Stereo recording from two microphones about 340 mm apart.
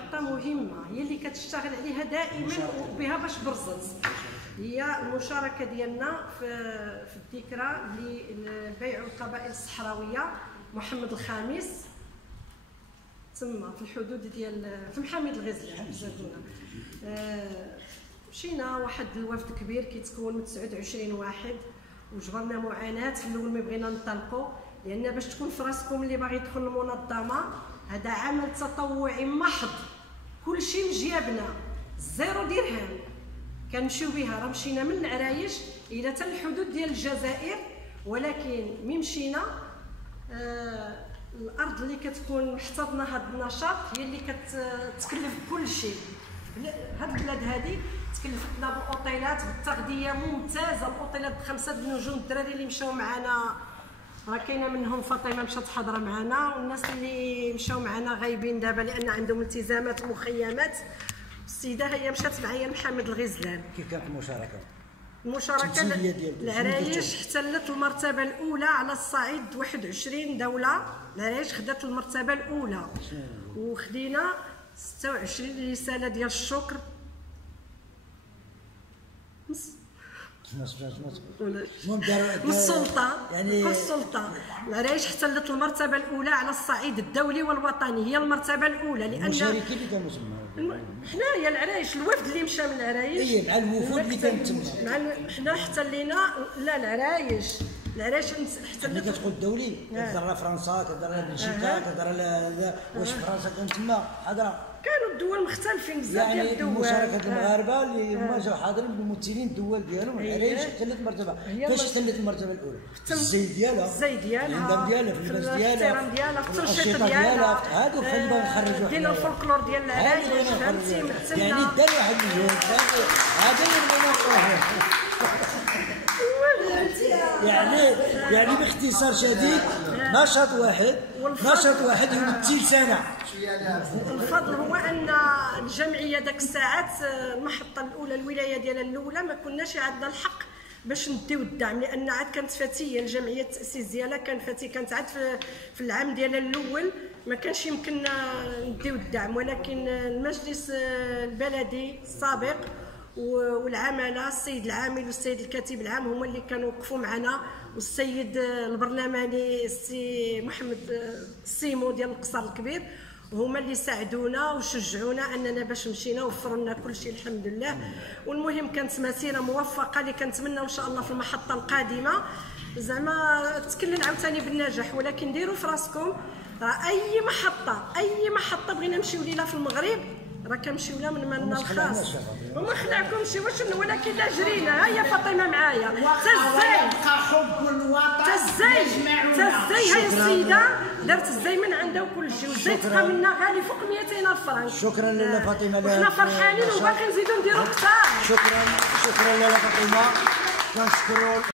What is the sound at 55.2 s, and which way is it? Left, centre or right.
A woman's voice, centre.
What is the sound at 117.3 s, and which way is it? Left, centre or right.
A man's voice, centre.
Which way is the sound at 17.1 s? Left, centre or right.
Centre.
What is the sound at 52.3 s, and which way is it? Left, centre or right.
A woman's voice, centre.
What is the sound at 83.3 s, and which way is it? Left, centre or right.
A woman's voice, centre.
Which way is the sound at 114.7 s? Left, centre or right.
Centre.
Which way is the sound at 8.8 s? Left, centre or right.
Centre.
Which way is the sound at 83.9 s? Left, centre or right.
Centre.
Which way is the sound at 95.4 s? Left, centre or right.
Centre.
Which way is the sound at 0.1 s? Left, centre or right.
Centre.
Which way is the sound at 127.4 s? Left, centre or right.
Centre.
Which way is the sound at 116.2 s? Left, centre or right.
Centre.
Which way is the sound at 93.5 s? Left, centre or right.
Centre.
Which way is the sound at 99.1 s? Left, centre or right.
Centre.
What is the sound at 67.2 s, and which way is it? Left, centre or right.
A woman's voice, centre.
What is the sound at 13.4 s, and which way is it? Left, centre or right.
A woman's voice, centre.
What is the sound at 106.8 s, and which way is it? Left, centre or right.
A man's voice, centre.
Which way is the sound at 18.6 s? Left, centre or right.
Centre.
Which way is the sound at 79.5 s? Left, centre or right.
Centre.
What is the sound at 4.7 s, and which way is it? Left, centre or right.
A woman's voice, centre.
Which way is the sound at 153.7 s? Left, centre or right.
Centre.